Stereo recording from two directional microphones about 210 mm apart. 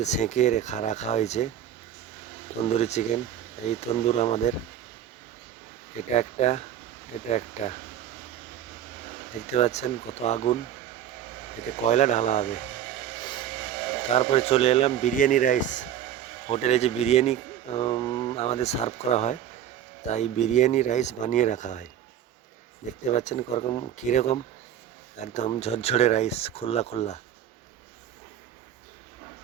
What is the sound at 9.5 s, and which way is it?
Speech, 30° left (ahead or behind).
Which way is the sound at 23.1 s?
35° left (ahead or behind).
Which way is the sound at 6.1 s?
30° left (ahead or behind).